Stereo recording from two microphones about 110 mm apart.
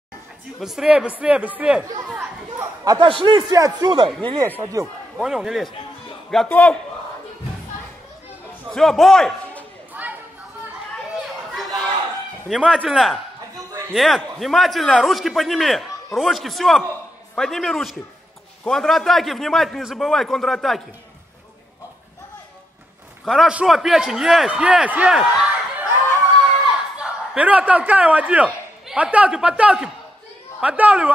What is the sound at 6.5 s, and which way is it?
A man's voice, 10° left (ahead or behind).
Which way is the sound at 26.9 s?
10° right (ahead or behind).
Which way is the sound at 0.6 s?
5° right (ahead or behind).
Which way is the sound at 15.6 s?
Centre (ahead or behind).